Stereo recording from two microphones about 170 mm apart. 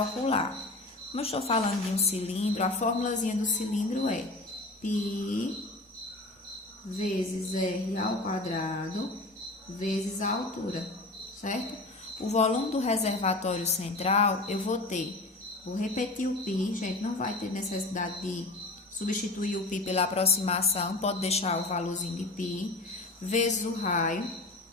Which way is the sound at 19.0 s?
50° left (ahead or behind).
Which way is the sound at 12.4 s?
40° left (ahead or behind).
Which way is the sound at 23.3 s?
45° left (ahead or behind).